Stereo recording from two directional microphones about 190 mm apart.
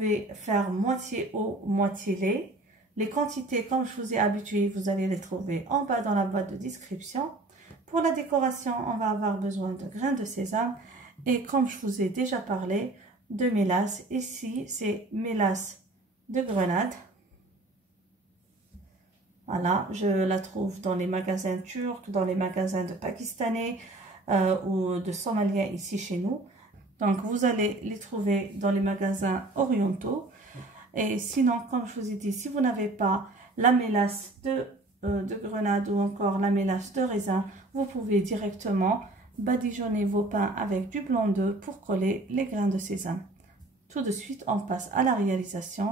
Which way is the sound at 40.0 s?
45° right (ahead or behind).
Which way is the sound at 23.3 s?
40° right (ahead or behind).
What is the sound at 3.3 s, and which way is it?
A woman's voice, 40° right (ahead or behind).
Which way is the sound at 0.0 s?
40° right (ahead or behind).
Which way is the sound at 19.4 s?
35° right (ahead or behind).